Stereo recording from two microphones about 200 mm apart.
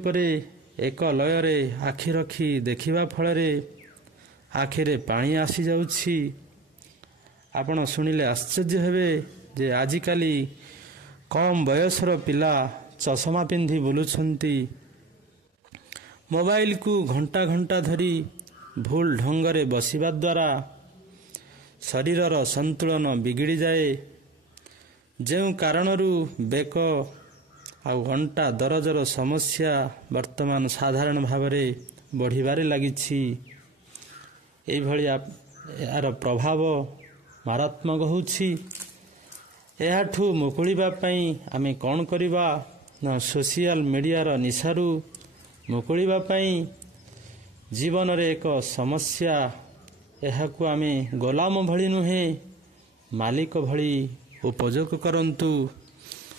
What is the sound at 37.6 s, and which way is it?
A man's voice, 35° right (ahead or behind).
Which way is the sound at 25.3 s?
45° right (ahead or behind).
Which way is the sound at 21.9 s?
50° right (ahead or behind).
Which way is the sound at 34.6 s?
40° right (ahead or behind).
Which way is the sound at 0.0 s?
45° right (ahead or behind).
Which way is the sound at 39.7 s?
40° right (ahead or behind).